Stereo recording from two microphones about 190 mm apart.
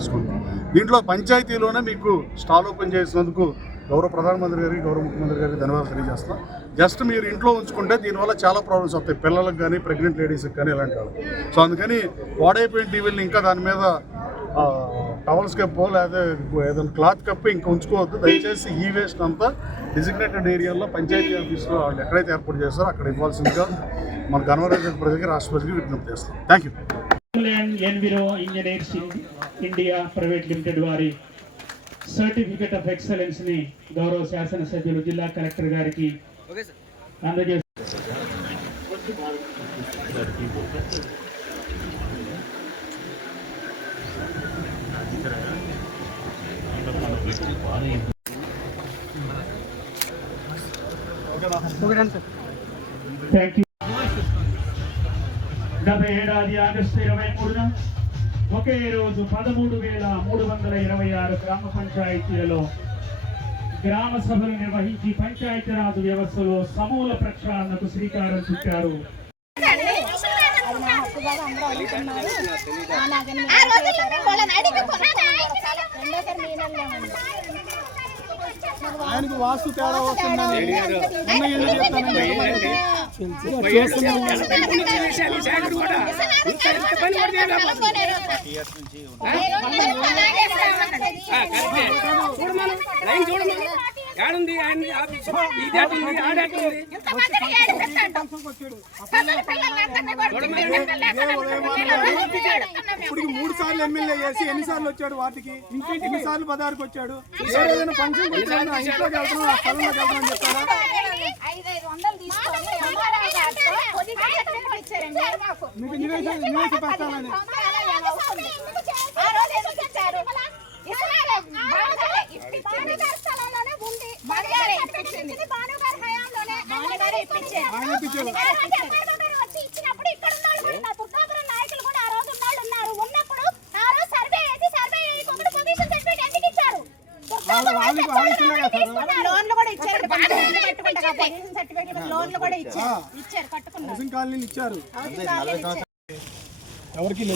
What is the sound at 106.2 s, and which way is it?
Speech, 20° right (ahead or behind).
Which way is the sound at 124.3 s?
45° right (ahead or behind).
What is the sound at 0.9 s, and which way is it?
A man's voice, centre (ahead or behind).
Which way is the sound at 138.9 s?
40° right (ahead or behind).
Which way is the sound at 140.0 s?
65° right (ahead or behind).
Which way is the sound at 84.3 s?
90° right.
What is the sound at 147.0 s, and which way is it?
A woman's voice, 35° right (ahead or behind).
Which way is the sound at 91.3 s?
70° right (ahead or behind).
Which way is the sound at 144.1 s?
20° right (ahead or behind).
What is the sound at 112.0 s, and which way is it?
A child's voice, 35° right (ahead or behind).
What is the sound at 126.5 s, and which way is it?
Children playing, 40° right (ahead or behind).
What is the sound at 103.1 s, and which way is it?
Speech, 20° right (ahead or behind).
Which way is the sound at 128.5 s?
40° right (ahead or behind).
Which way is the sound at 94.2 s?
75° right (ahead or behind).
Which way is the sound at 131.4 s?
35° right (ahead or behind).